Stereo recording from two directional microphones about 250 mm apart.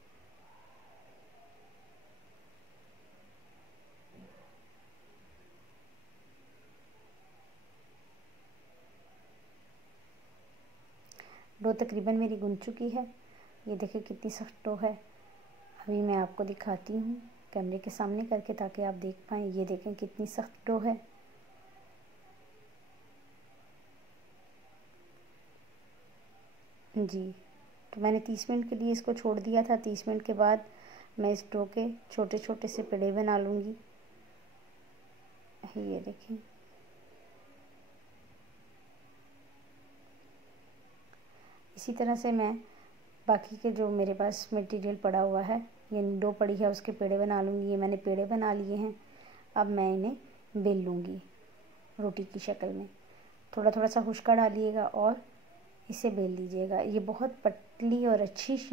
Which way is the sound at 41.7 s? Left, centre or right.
Centre.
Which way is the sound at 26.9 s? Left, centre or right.
Centre.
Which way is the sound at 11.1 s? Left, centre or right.
Centre.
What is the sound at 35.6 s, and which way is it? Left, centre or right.
Speech, right.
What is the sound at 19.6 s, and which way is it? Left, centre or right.
Speech, centre.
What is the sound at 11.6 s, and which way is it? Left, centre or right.
A woman's voice, centre.